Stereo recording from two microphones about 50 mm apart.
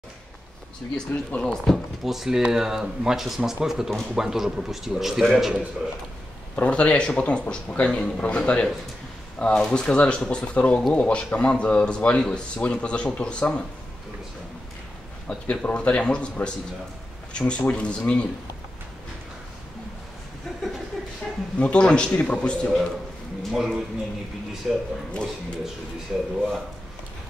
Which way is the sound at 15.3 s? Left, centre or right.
Left.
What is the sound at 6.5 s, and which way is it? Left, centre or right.
Speech, left.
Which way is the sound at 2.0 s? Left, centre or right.
Centre.